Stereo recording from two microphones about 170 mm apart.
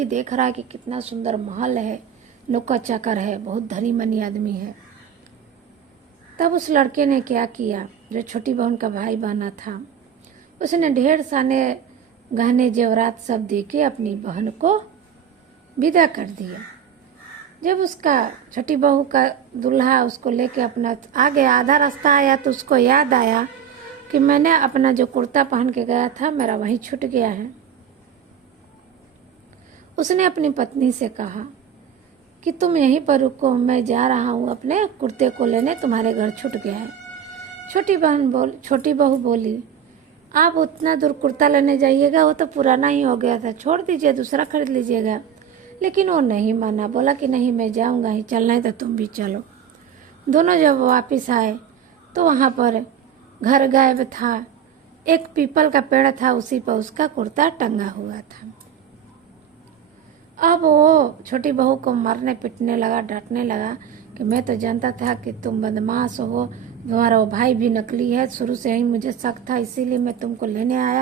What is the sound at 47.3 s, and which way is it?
A woman's voice, 45° right (ahead or behind).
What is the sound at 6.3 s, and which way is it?
A woman's voice, 55° right (ahead or behind).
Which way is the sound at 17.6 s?
50° right (ahead or behind).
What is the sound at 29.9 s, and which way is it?
A woman's voice, 45° right (ahead or behind).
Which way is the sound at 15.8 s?
50° right (ahead or behind).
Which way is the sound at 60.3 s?
50° right (ahead or behind).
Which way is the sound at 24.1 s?
55° right (ahead or behind).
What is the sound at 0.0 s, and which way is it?
A woman's voice, 45° right (ahead or behind).